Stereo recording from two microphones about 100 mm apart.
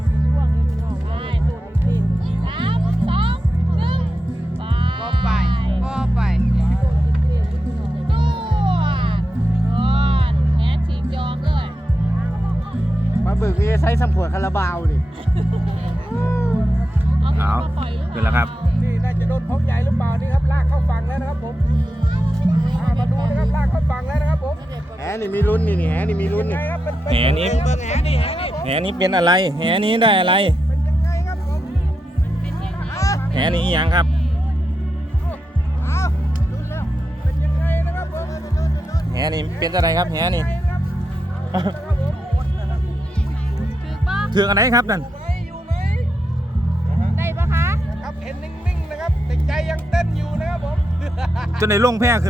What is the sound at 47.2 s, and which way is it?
Vehicle, 25° right (ahead or behind).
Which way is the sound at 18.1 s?
25° right (ahead or behind).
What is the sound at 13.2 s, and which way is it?
Music, 25° left (ahead or behind).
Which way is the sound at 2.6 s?
60° right (ahead or behind).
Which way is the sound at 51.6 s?
30° right (ahead or behind).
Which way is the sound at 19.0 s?
20° left (ahead or behind).